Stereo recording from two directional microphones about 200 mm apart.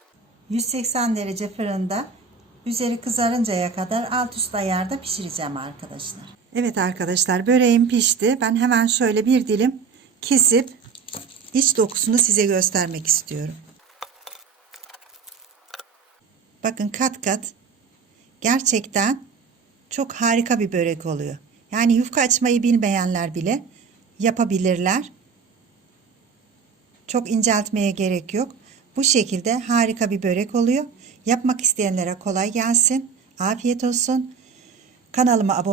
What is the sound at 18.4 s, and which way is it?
Speech, 40° right (ahead or behind).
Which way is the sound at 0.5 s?
30° right (ahead or behind).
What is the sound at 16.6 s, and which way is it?
A woman's voice, 40° right (ahead or behind).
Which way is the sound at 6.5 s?
60° right (ahead or behind).